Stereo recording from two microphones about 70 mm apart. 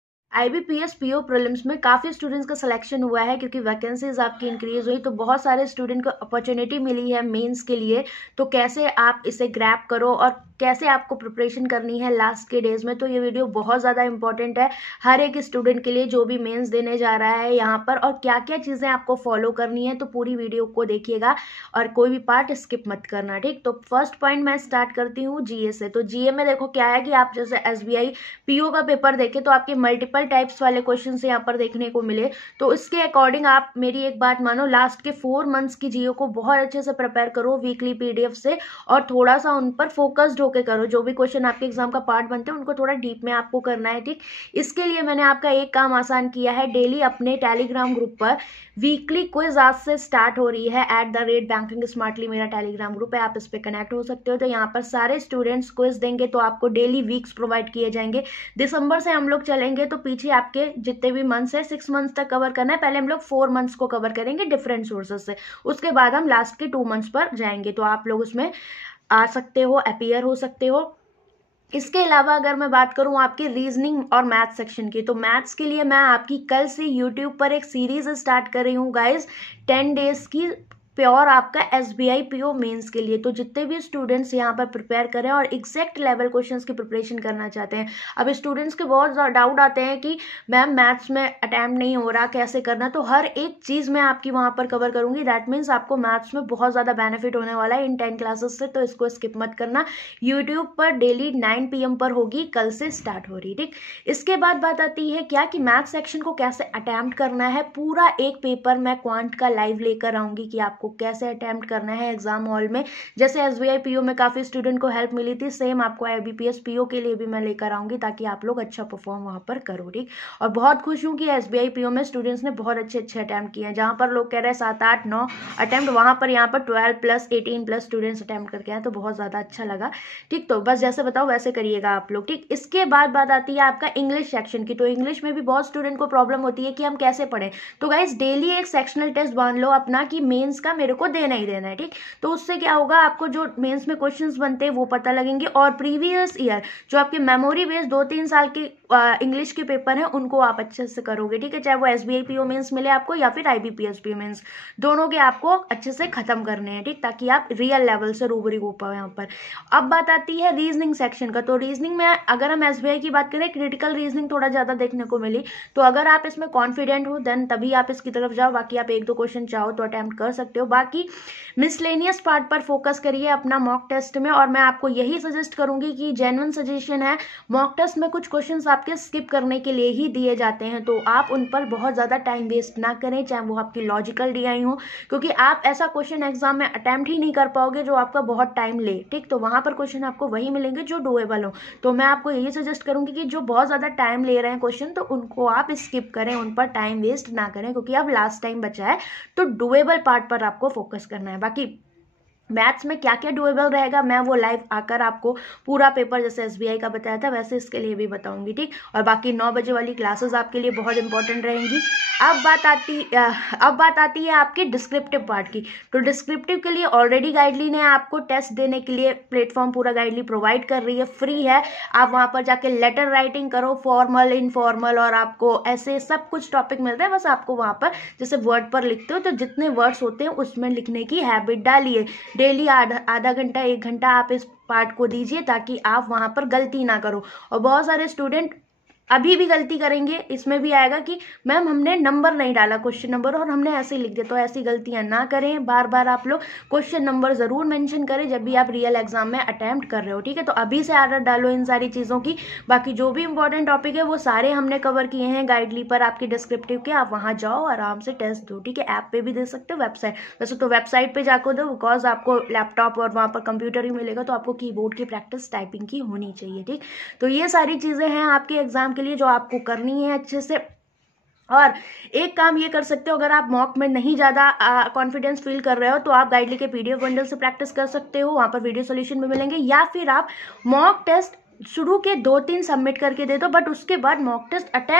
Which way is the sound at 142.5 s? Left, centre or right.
Right.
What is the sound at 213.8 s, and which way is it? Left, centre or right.
Speech, right.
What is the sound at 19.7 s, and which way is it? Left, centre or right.
Speech, right.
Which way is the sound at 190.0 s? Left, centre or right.
Right.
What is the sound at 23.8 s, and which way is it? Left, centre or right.
Speech, right.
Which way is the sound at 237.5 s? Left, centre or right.
Right.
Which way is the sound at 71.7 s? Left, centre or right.
Right.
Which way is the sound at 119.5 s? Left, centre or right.
Right.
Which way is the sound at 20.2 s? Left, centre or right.
Right.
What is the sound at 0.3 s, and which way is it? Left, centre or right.
Speech, right.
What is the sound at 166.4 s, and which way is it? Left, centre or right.
A woman's voice, right.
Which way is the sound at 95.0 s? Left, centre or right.
Right.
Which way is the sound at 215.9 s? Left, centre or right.
Right.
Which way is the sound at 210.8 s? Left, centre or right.
Right.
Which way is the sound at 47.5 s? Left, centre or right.
Right.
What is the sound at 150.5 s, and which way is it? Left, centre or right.
A woman's voice, right.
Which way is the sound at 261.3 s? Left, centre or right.
Right.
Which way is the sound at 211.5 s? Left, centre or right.
Right.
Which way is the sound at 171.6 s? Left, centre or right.
Right.